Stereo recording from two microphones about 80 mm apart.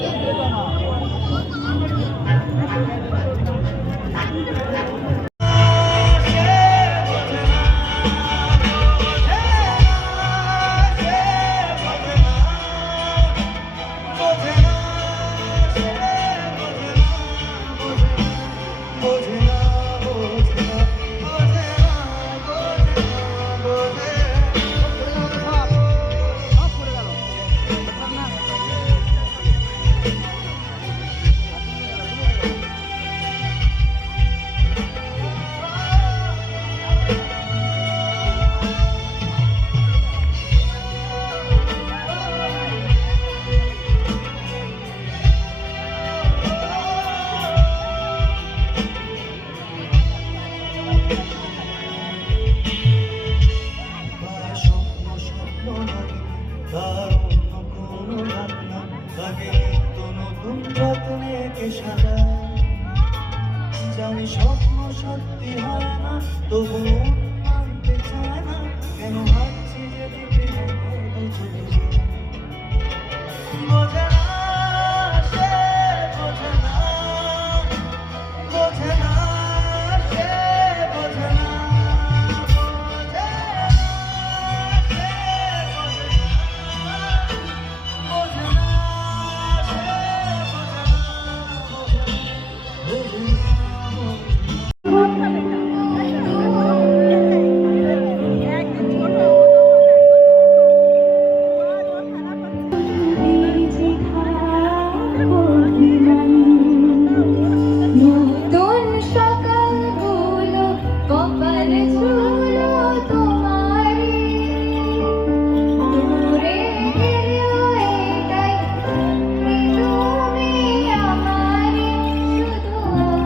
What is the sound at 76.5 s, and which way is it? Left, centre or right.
Music, right.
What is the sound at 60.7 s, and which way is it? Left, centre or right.
Music, right.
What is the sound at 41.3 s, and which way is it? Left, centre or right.
Music, right.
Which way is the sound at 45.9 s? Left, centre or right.
Right.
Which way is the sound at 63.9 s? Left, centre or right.
Right.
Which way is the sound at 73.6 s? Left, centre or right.
Right.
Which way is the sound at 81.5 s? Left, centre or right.
Right.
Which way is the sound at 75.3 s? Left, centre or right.
Right.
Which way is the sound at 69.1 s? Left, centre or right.
Right.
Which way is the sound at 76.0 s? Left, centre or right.
Right.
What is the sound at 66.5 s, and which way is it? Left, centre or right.
Music, right.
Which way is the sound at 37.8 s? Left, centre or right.
Right.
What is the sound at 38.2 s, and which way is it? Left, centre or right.
Music, right.